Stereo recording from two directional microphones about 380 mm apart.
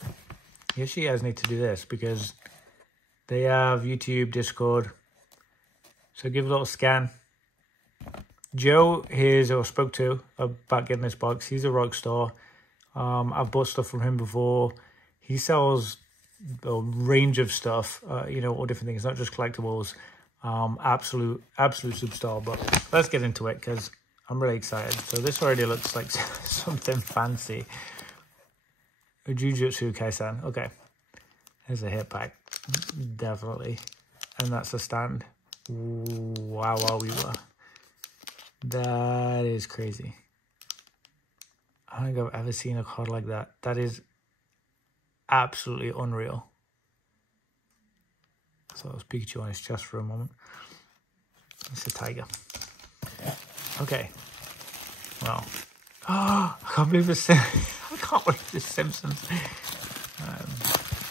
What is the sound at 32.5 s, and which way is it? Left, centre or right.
Speech, left.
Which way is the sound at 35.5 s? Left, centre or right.
Centre.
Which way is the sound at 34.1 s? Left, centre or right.
Centre.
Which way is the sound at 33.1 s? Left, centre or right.
Centre.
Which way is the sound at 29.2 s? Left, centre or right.
Centre.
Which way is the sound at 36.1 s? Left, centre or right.
Centre.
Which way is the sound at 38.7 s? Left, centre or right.
Centre.